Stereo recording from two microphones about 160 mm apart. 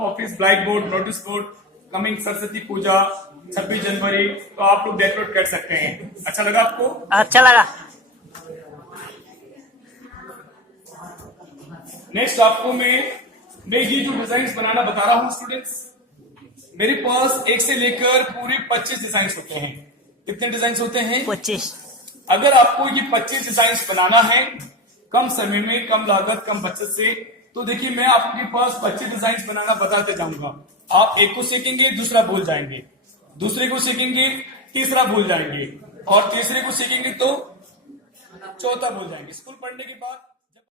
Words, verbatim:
Office blight board, notice board, coming Saraswati पूजा छब्बीस जनवरी, तो आप लोग डेकोरेट कर सकते हैं। अच्छा लगा आपको? अच्छा लगा। नेक्स्ट आपको मैं मैं ये जो डिजाइन बनाना बता रहा हूँ स्टूडेंट्स, मेरे पास एक से लेकर पूरे पच्चीस डिजाइन होते हैं। कितने डिजाइन होते हैं? पच्चीस। अगर आपको ये पच्चीस डिजाइन बनाना है कम समय में, कम लागत, कम बचत से, तो देखिए मैं आपके पास पच्चीस डिजाइन बनाना बताते जाऊंगा। आप एक को सीखेंगे, दूसरा भूल जाएंगे, दूसरे को सीखेंगे, तीसरा भूल जाएंगे, और तीसरे को सीखेंगे तो चौथा भूल जाएंगे। स्कूल पढ़ने के बाद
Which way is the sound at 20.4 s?
30° right (ahead or behind).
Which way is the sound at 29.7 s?
25° right (ahead or behind).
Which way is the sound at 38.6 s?
30° right (ahead or behind).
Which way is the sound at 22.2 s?
30° right (ahead or behind).